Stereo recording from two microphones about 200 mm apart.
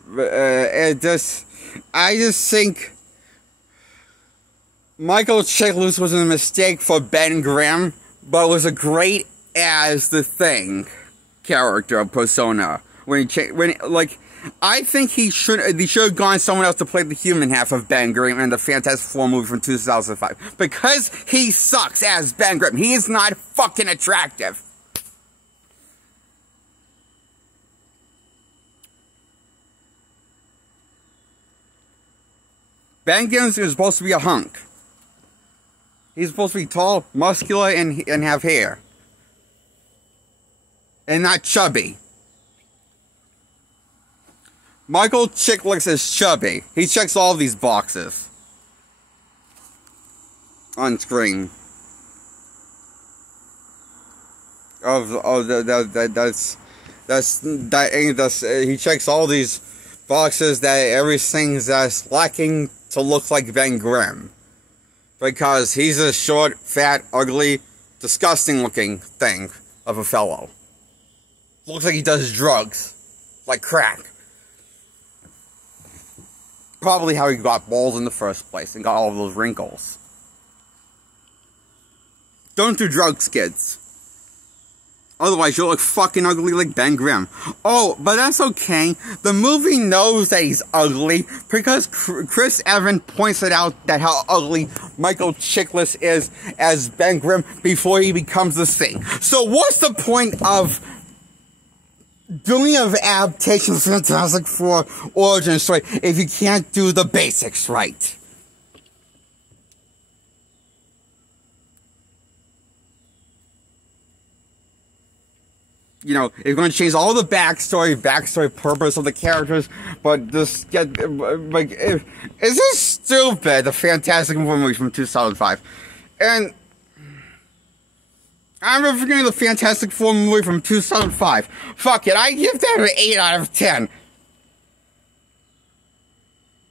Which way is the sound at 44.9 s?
Centre (ahead or behind).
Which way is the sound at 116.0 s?
5° right (ahead or behind).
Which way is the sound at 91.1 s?
10° right (ahead or behind).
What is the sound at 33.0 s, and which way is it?
Music, 5° right (ahead or behind).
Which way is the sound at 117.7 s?
5° left (ahead or behind).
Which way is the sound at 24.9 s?
25° right (ahead or behind).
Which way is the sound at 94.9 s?
15° right (ahead or behind).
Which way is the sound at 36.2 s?
10° right (ahead or behind).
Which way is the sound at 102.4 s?
10° right (ahead or behind).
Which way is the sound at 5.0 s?
Centre (ahead or behind).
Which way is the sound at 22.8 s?
10° right (ahead or behind).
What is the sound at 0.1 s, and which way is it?
Speech, 5° right (ahead or behind).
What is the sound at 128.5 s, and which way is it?
A man's voice, 5° right (ahead or behind).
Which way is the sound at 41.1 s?
5° right (ahead or behind).